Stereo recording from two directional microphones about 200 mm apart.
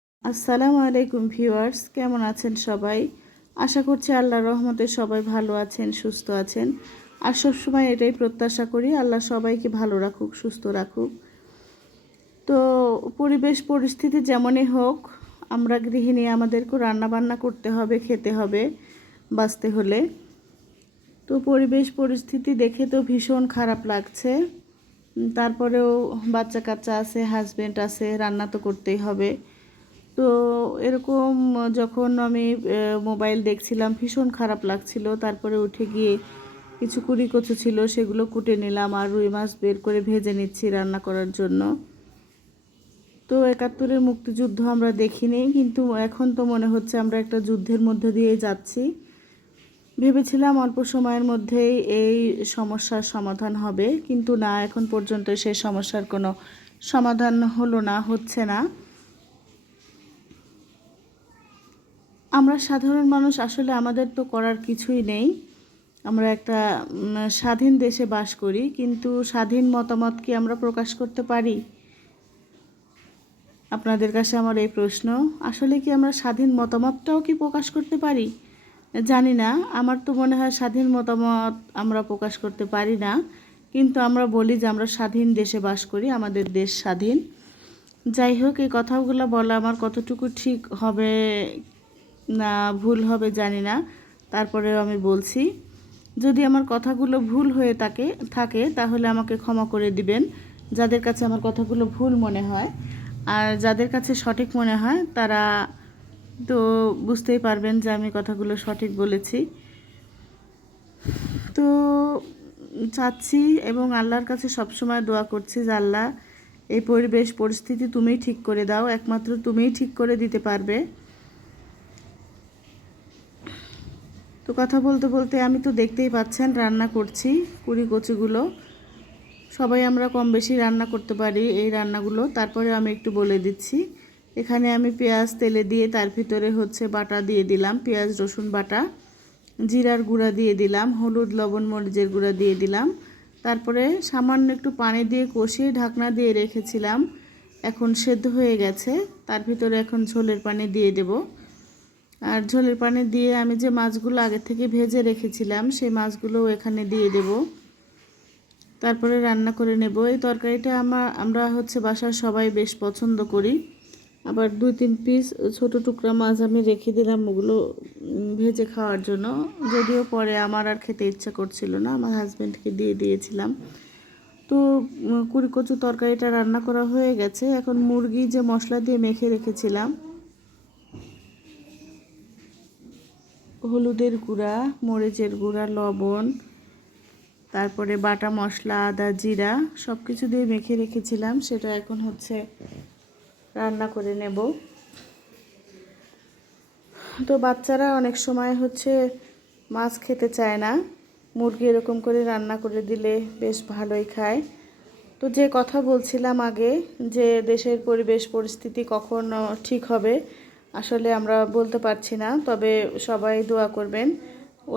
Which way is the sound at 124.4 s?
15° left (ahead or behind).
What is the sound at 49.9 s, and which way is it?
Speech, 10° left (ahead or behind).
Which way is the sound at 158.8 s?
20° left (ahead or behind).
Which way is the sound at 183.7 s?
5° left (ahead or behind).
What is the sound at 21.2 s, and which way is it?
Speech, 10° left (ahead or behind).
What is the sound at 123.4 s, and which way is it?
Sniff, 10° left (ahead or behind).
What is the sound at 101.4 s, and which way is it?
A woman's voice, 30° left (ahead or behind).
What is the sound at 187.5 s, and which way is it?
Speech, 10° left (ahead or behind).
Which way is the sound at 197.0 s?
10° left (ahead or behind).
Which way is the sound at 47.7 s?
10° left (ahead or behind).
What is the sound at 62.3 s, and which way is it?
Speech, 10° left (ahead or behind).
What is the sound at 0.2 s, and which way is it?
Speech, 10° left (ahead or behind).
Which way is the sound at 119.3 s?
15° left (ahead or behind).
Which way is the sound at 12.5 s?
15° left (ahead or behind).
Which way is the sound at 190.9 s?
15° left (ahead or behind).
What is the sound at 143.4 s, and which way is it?
Speech, 15° left (ahead or behind).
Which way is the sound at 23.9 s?
15° left (ahead or behind).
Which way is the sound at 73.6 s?
10° left (ahead or behind).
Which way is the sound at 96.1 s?
10° left (ahead or behind).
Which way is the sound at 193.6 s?
15° left (ahead or behind).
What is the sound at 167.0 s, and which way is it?
Speech, 30° left (ahead or behind).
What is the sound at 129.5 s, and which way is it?
A woman's voice, 15° left (ahead or behind).